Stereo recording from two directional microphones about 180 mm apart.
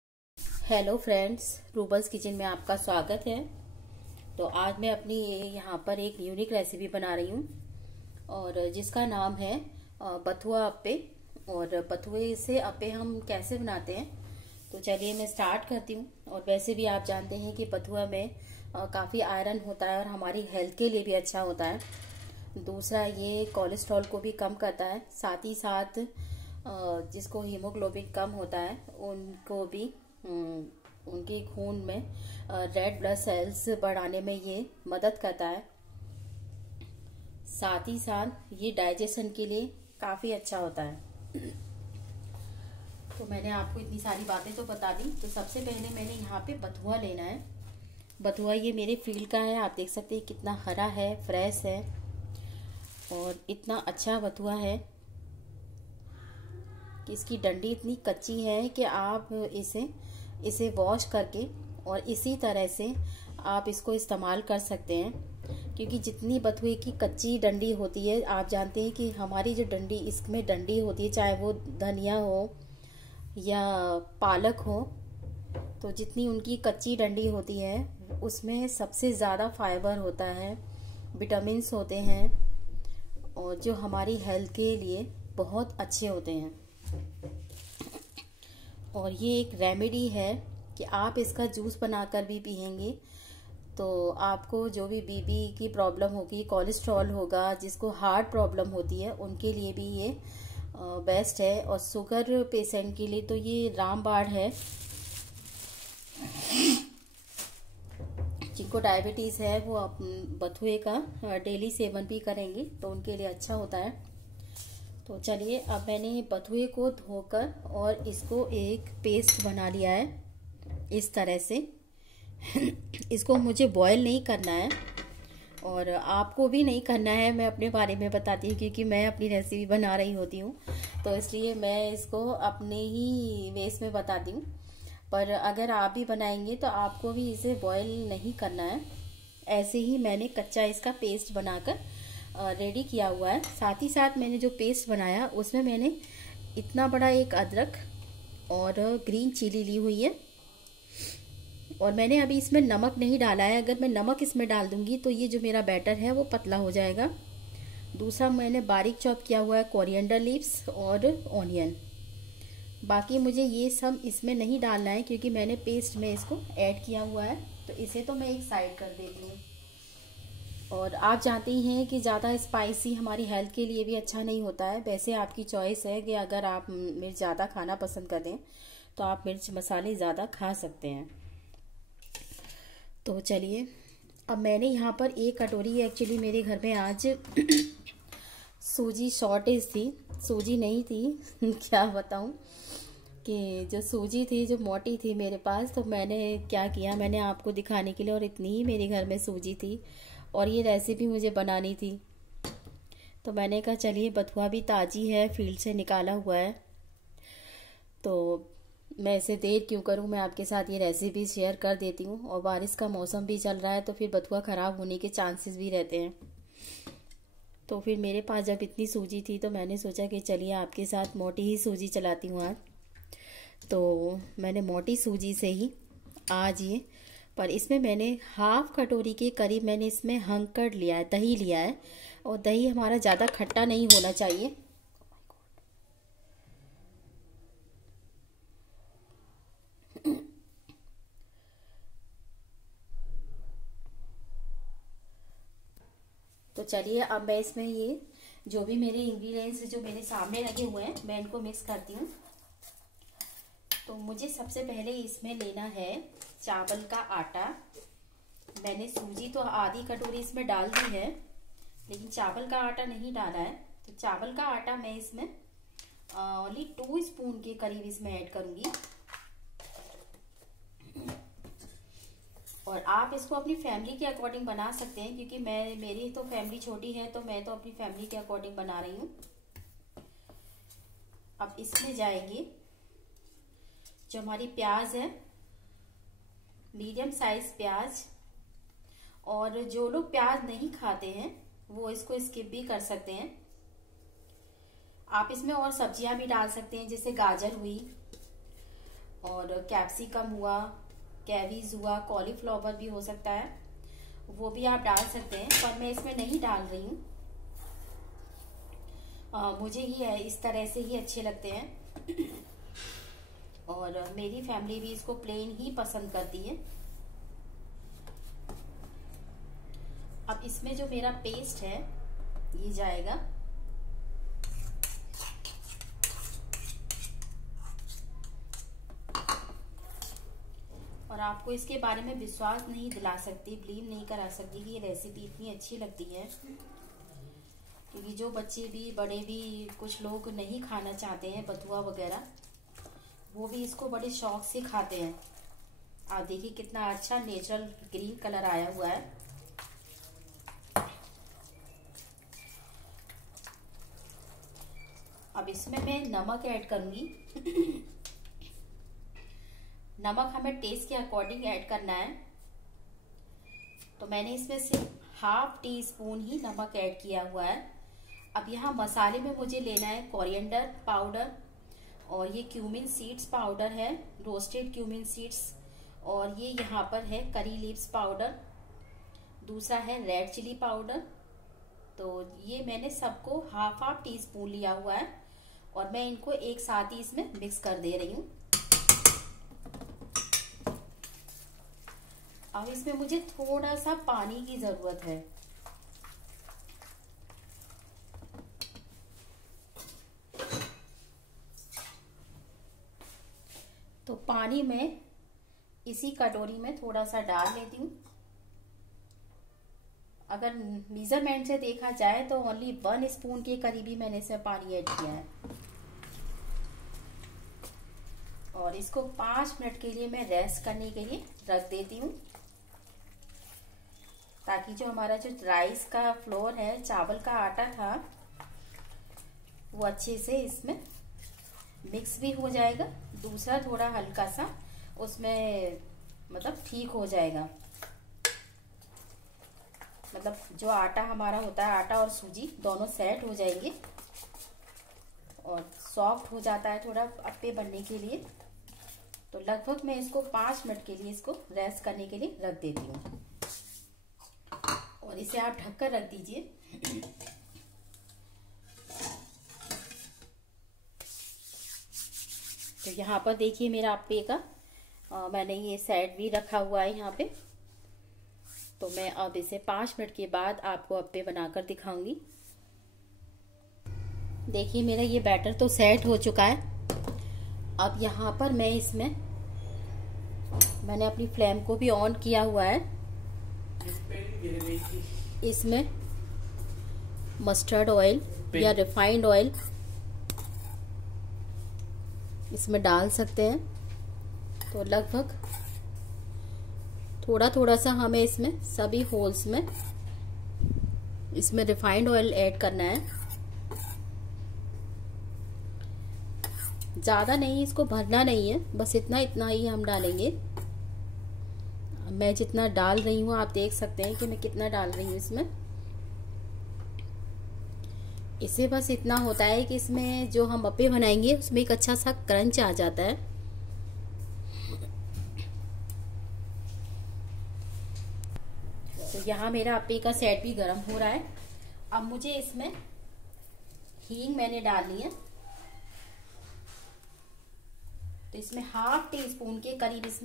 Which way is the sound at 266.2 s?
40° right (ahead or behind).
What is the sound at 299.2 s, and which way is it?
A woman's voice, 45° right (ahead or behind).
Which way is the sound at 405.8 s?
50° right (ahead or behind).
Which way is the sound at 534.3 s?
50° right (ahead or behind).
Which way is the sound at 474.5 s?
25° right (ahead or behind).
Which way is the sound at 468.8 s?
5° right (ahead or behind).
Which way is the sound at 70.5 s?
20° right (ahead or behind).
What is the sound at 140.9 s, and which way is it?
A woman's voice, 30° right (ahead or behind).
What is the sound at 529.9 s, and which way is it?
Speech, 35° right (ahead or behind).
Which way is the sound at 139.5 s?
45° right (ahead or behind).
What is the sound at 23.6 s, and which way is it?
Speech, 15° right (ahead or behind).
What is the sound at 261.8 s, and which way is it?
A woman's voice, 45° right (ahead or behind).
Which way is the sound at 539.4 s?
40° right (ahead or behind).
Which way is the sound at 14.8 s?
40° right (ahead or behind).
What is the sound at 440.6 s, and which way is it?
A woman's voice, 50° right (ahead or behind).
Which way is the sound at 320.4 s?
40° right (ahead or behind).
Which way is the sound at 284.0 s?
45° right (ahead or behind).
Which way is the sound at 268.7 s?
20° right (ahead or behind).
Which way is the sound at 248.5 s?
65° right (ahead or behind).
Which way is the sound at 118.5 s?
45° right (ahead or behind).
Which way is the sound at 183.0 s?
55° right (ahead or behind).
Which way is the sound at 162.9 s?
65° right (ahead or behind).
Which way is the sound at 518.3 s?
20° left (ahead or behind).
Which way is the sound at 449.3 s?
50° right (ahead or behind).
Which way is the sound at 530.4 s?
60° right (ahead or behind).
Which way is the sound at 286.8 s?
45° right (ahead or behind).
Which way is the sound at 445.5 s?
50° right (ahead or behind).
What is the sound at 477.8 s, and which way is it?
A woman's voice, 20° right (ahead or behind).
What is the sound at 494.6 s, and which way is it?
Speech, 20° left (ahead or behind).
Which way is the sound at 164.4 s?
65° right (ahead or behind).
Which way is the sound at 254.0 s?
40° right (ahead or behind).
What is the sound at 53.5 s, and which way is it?
A woman's voice, 30° right (ahead or behind).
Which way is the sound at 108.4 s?
20° right (ahead or behind).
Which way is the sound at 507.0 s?
20° left (ahead or behind).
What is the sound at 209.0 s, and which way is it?
A woman's voice, 25° right (ahead or behind).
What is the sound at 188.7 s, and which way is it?
A woman's voice, 20° right (ahead or behind).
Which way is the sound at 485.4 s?
25° left (ahead or behind).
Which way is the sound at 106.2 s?
40° right (ahead or behind).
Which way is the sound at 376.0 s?
40° right (ahead or behind).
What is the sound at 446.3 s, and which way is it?
Speech, 50° right (ahead or behind).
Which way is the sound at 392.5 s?
40° right (ahead or behind).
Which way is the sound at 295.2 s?
45° right (ahead or behind).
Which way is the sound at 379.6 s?
40° right (ahead or behind).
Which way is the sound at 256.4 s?
45° right (ahead or behind).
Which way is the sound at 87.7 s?
30° right (ahead or behind).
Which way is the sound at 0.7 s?
20° right (ahead or behind).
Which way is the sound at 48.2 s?
50° right (ahead or behind).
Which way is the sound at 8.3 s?
25° right (ahead or behind).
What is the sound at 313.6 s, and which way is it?
A woman's voice, 45° right (ahead or behind).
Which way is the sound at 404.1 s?
65° right (ahead or behind).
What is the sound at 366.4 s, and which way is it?
A woman's voice, 40° right (ahead or behind).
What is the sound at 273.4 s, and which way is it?
A woman's voice, 45° right (ahead or behind).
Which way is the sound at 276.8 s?
40° right (ahead or behind).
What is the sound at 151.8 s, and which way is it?
A woman's voice, 60° right (ahead or behind).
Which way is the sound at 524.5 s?
30° left (ahead or behind).